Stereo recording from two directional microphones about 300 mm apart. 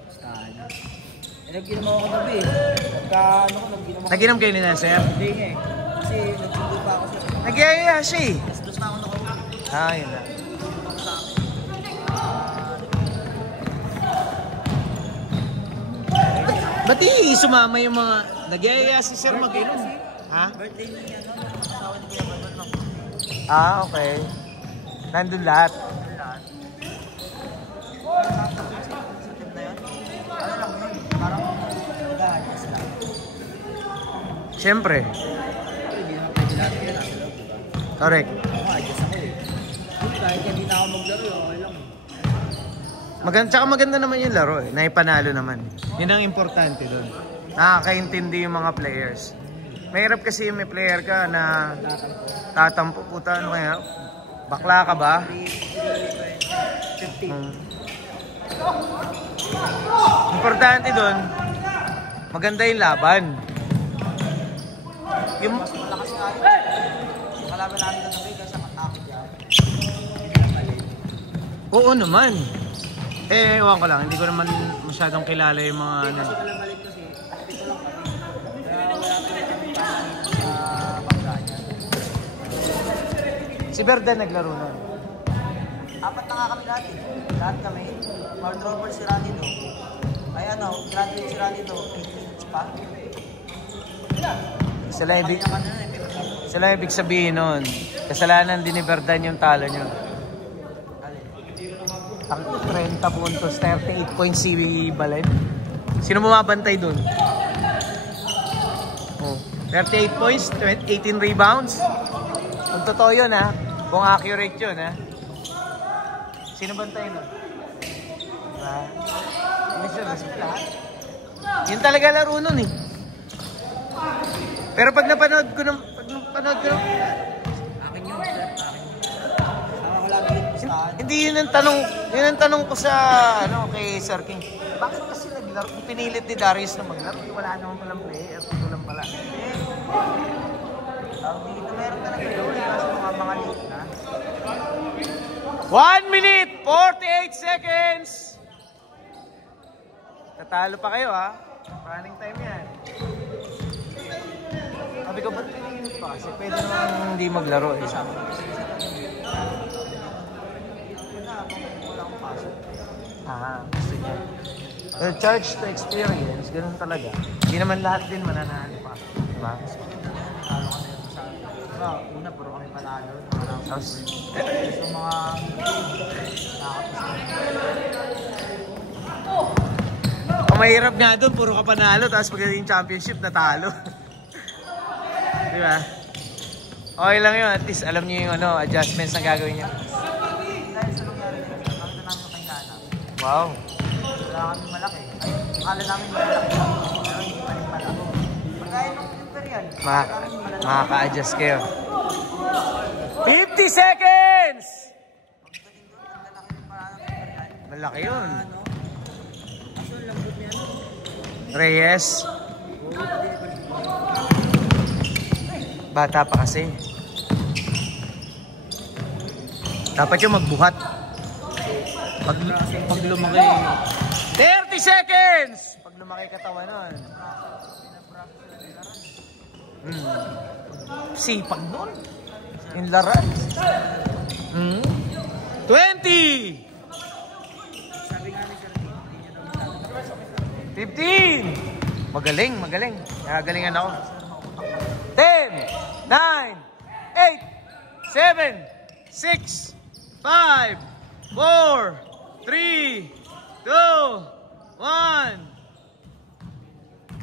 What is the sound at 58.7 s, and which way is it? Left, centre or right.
A man's voice, centre.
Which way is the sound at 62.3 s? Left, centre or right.
Centre.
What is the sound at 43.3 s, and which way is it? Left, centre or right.
A man's voice, centre.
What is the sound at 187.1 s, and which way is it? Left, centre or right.
Speech, centre.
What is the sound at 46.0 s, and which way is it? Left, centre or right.
Speech, right.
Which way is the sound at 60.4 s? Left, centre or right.
Centre.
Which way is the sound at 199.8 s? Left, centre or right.
Centre.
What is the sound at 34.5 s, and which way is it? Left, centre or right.
A man's voice, centre.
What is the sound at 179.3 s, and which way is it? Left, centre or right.
Speech, centre.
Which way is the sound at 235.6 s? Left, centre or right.
Centre.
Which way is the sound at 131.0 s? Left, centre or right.
Centre.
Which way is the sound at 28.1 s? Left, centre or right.
Centre.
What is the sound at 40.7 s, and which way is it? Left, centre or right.
Speech, right.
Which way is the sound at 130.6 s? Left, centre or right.
Right.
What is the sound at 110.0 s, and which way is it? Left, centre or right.
Speech, centre.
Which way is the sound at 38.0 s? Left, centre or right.
Centre.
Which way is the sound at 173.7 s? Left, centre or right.
Centre.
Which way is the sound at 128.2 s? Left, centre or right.
Left.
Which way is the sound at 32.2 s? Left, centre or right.
Right.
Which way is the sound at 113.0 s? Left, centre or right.
Centre.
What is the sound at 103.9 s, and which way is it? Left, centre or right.
Speech, centre.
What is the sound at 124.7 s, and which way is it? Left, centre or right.
Speech, centre.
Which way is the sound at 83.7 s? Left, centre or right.
Centre.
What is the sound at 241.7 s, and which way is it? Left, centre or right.
Speech, centre.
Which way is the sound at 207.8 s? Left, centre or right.
Centre.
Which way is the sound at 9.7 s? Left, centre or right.
Centre.